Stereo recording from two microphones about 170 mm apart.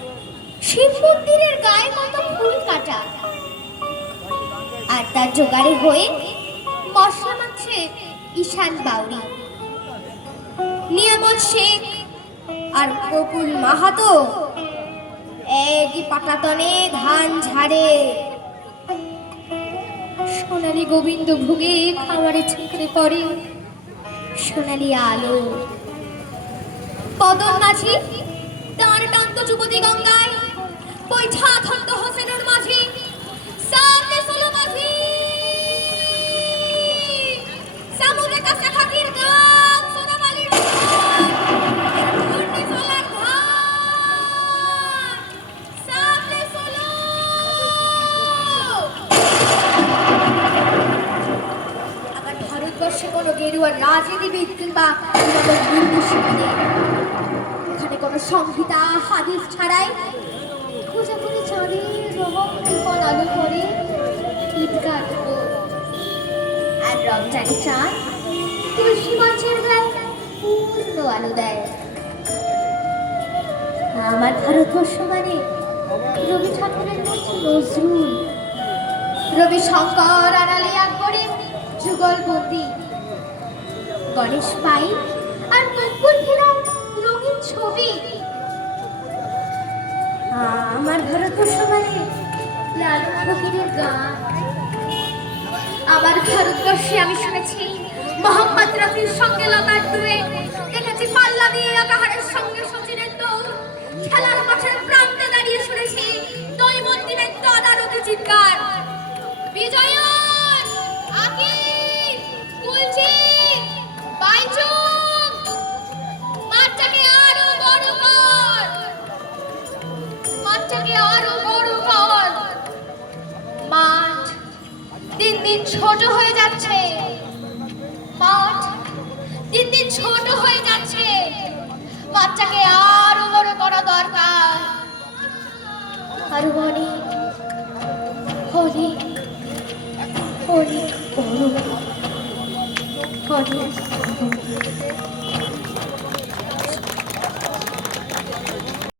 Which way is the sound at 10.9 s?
40° left (ahead or behind).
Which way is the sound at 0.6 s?
30° left (ahead or behind).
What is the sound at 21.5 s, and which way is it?
Music, 35° left (ahead or behind).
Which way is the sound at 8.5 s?
35° left (ahead or behind).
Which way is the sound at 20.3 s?
35° left (ahead or behind).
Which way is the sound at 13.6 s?
35° left (ahead or behind).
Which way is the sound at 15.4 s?
35° left (ahead or behind).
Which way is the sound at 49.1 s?
35° left (ahead or behind).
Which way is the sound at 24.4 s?
35° left (ahead or behind).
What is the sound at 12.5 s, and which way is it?
Music, 35° left (ahead or behind).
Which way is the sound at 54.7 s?
15° right (ahead or behind).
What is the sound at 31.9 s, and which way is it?
Speech, 35° left (ahead or behind).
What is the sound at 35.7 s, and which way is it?
Music, 40° left (ahead or behind).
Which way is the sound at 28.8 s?
35° left (ahead or behind).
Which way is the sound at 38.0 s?
35° left (ahead or behind).